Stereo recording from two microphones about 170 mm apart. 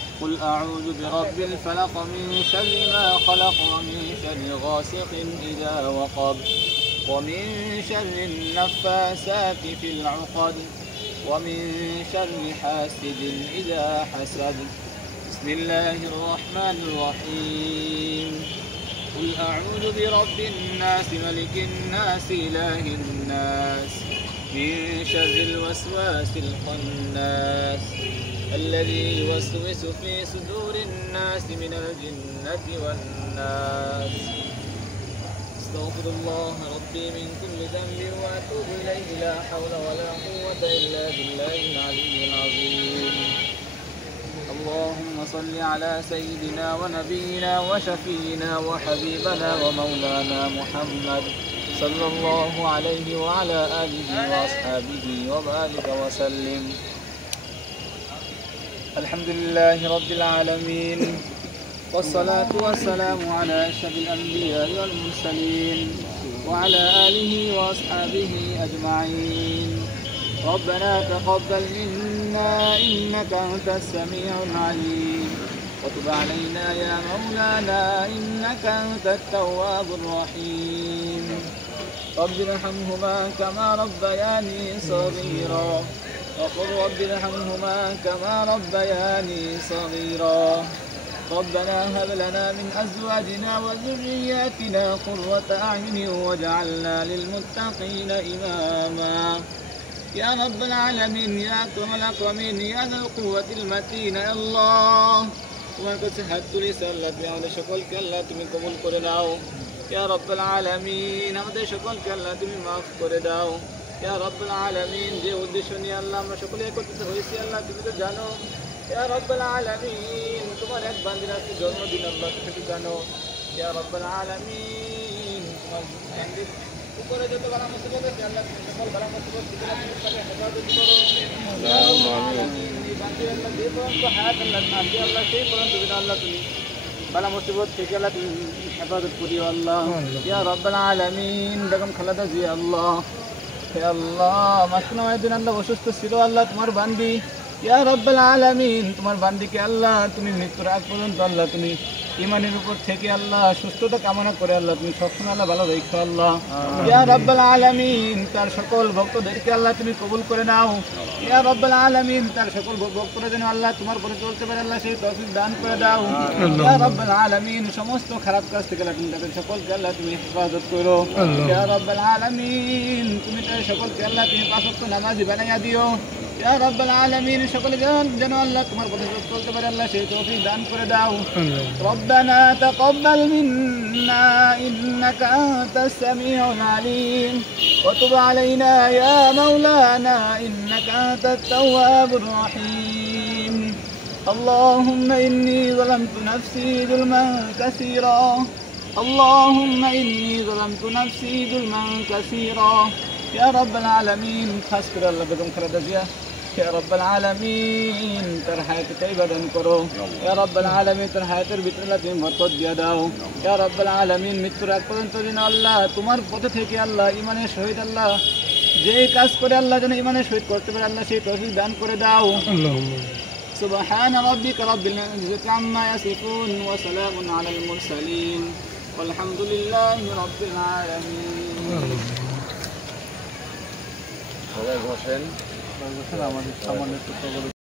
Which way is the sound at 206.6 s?
35° right (ahead or behind).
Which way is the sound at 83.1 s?
35° right (ahead or behind).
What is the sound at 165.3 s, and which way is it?
Speech, 40° right (ahead or behind).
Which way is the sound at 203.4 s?
35° right (ahead or behind).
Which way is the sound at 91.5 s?
40° right (ahead or behind).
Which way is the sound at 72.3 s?
45° right (ahead or behind).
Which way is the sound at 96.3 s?
90° right.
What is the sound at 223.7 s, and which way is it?
Speech, 45° right (ahead or behind).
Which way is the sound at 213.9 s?
35° right (ahead or behind).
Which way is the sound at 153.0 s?
45° right (ahead or behind).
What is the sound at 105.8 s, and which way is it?
Speech, 65° right (ahead or behind).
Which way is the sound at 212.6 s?
35° right (ahead or behind).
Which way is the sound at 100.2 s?
90° right.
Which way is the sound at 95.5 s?
75° right (ahead or behind).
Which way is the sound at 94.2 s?
45° right (ahead or behind).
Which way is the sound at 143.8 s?
30° right (ahead or behind).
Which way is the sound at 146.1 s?
35° right (ahead or behind).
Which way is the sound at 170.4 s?
35° right (ahead or behind).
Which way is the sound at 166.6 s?
40° right (ahead or behind).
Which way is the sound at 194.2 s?
40° right (ahead or behind).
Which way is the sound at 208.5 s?
40° right (ahead or behind).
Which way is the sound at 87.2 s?
40° right (ahead or behind).